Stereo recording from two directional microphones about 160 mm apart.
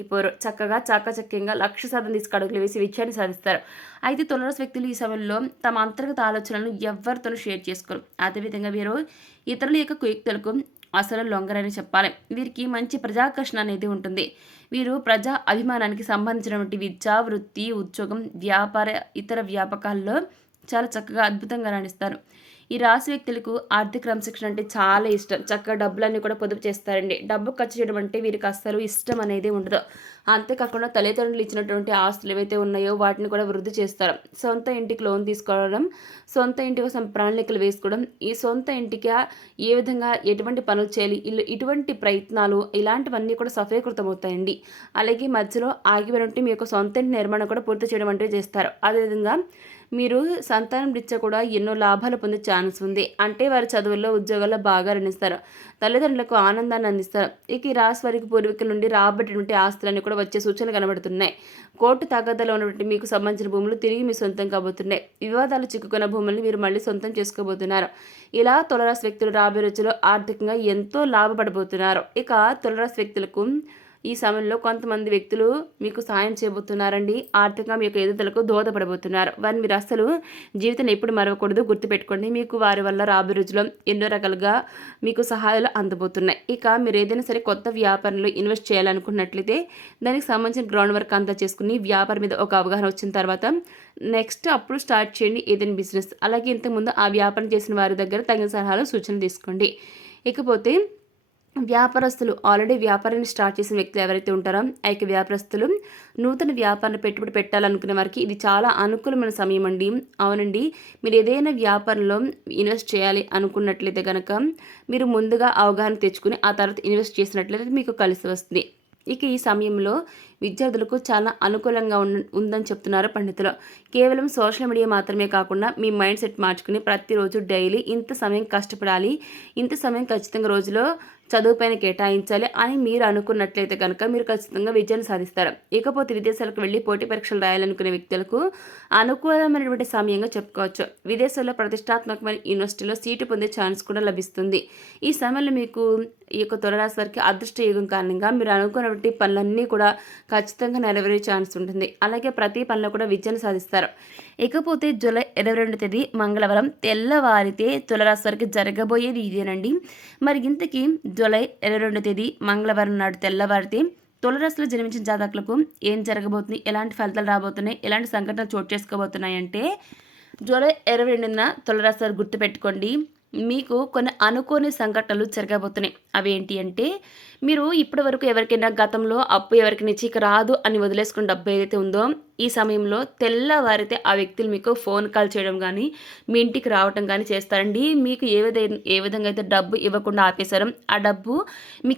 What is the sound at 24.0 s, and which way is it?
A woman's voice, centre (ahead or behind).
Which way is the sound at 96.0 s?
20° right (ahead or behind).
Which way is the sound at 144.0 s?
15° right (ahead or behind).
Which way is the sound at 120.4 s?
20° right (ahead or behind).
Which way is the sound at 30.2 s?
25° right (ahead or behind).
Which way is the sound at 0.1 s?
15° right (ahead or behind).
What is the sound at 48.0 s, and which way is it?
A woman's voice, 15° right (ahead or behind).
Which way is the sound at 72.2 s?
20° right (ahead or behind).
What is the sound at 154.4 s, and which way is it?
Speech, 5° right (ahead or behind).